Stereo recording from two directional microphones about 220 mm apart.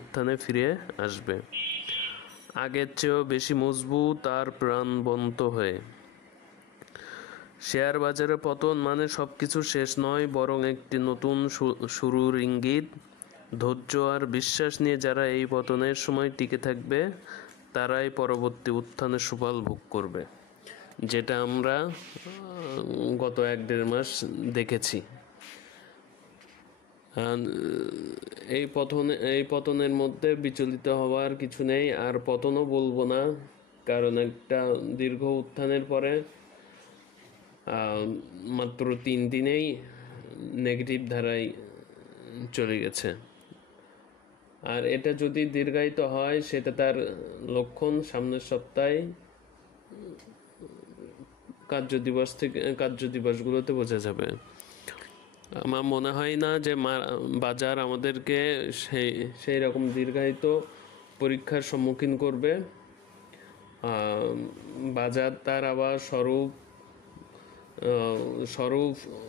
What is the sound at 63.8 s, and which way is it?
Speech, 45° left (ahead or behind).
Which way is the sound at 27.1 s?
55° left (ahead or behind).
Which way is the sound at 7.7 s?
50° left (ahead or behind).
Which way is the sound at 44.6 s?
45° left (ahead or behind).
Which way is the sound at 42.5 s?
45° left (ahead or behind).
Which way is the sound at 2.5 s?
50° left (ahead or behind).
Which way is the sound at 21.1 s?
50° left (ahead or behind).